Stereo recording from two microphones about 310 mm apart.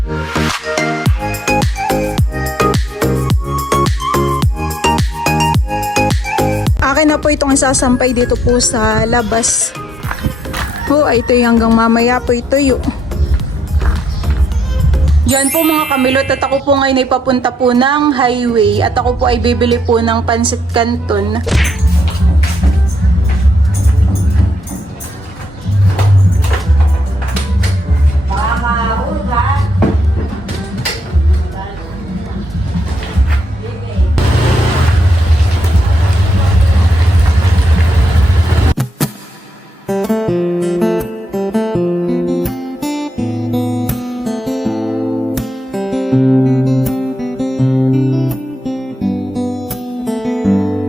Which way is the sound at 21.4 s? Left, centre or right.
Centre.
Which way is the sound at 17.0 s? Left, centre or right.
Centre.